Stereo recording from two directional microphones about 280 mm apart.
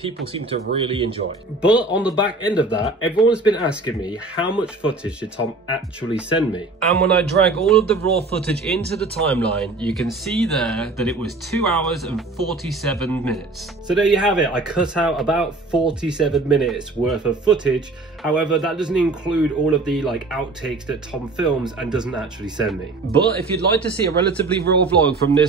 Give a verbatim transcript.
people seem to really enjoy. But on the back end of that, everyone's been asking me how much footage did Tom actually send me. And when I drag all of the raw footage into the timeline, you can see there that it was two hours and forty-seven minutes. So there you have it. I cut out about forty-seven minutes worth of footage. However, that doesn't include all of the like outtakes that Tom films and doesn't actually send me. But if you'd like to see a relatively raw vlog from this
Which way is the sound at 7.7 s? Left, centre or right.
Centre.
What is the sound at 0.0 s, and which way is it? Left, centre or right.
Speech, right.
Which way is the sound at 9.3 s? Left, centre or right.
Centre.